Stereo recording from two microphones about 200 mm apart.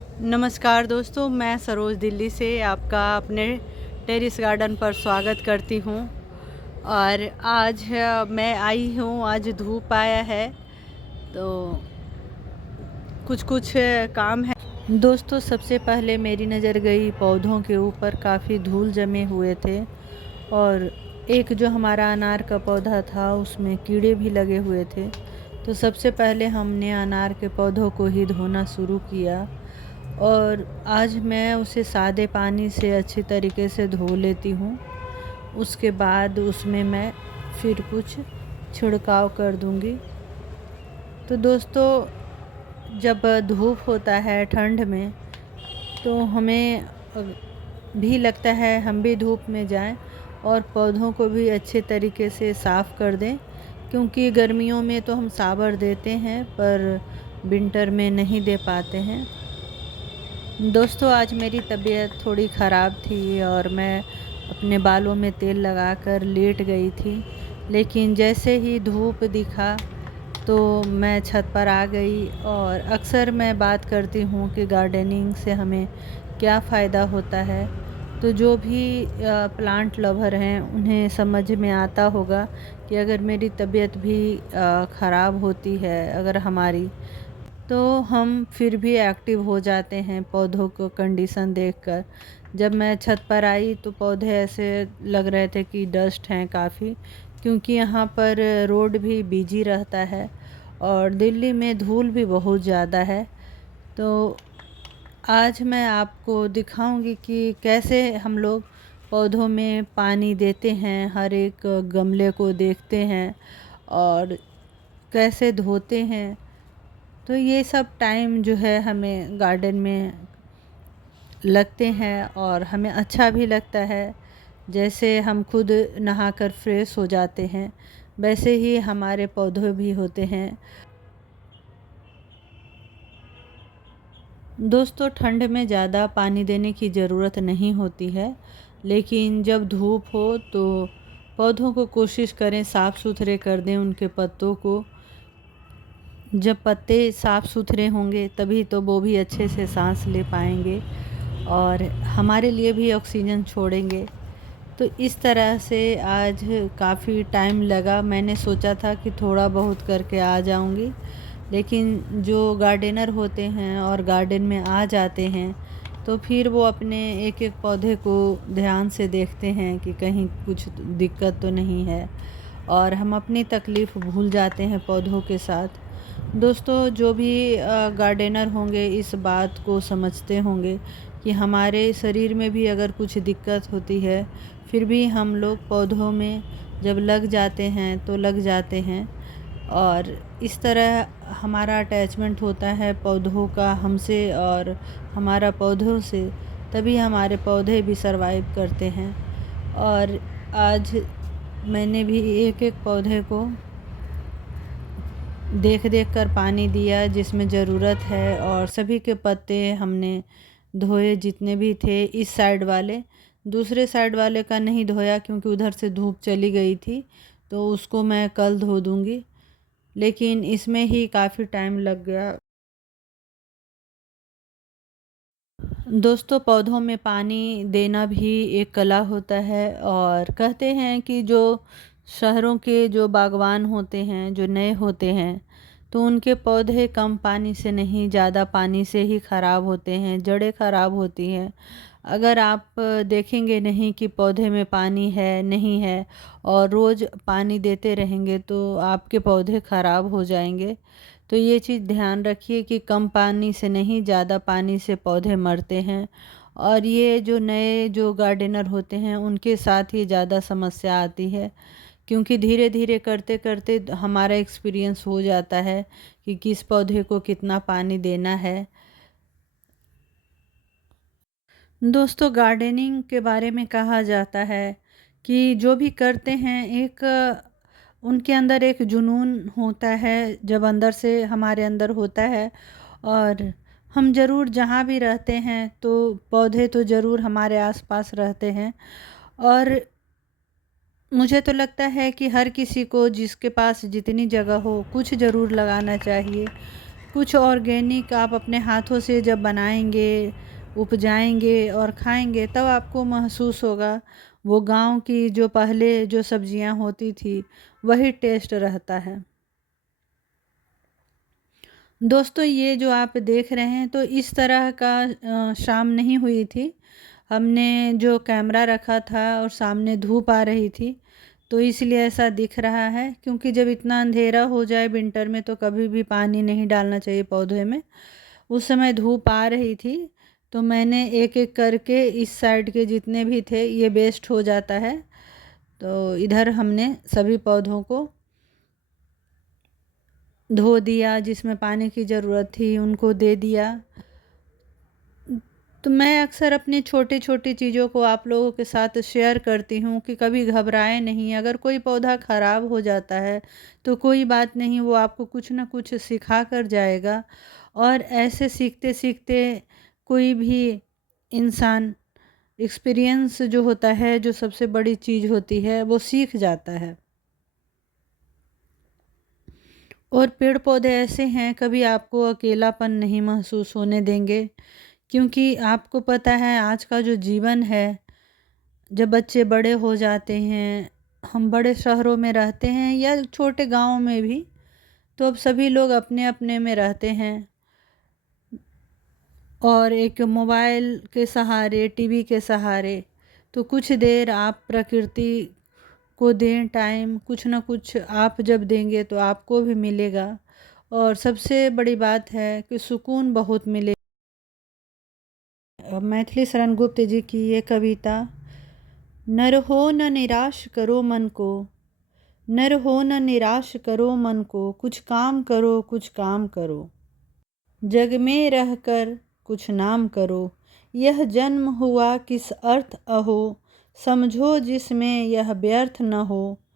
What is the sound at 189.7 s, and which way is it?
Speech, 45° right (ahead or behind).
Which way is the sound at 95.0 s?
50° right (ahead or behind).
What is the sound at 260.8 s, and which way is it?
Speech, 50° right (ahead or behind).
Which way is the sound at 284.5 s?
50° right (ahead or behind).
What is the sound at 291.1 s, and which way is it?
Speech, 50° right (ahead or behind).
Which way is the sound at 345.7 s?
50° right (ahead or behind).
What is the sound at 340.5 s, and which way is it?
Speech, 45° right (ahead or behind).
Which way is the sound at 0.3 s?
Centre (ahead or behind).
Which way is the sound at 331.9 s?
45° right (ahead or behind).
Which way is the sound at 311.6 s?
45° right (ahead or behind).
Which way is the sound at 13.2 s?
Centre (ahead or behind).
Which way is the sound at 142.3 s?
45° right (ahead or behind).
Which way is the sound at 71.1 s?
50° right (ahead or behind).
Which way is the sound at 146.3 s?
45° right (ahead or behind).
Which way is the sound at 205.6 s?
45° right (ahead or behind).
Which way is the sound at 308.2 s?
50° right (ahead or behind).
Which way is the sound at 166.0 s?
45° right (ahead or behind).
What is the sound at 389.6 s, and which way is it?
Speech, 50° right (ahead or behind).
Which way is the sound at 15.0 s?
45° right (ahead or behind).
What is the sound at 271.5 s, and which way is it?
Speech, 55° right (ahead or behind).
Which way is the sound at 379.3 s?
45° right (ahead or behind).